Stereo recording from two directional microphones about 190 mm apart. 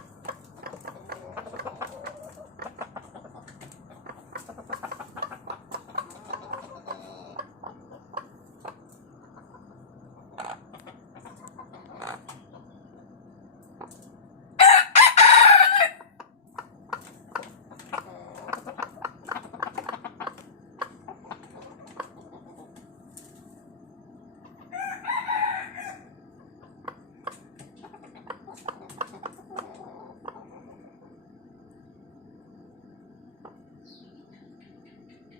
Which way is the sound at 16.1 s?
Centre (ahead or behind).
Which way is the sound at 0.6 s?
50° right (ahead or behind).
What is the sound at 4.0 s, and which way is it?
Chicken, 55° right (ahead or behind).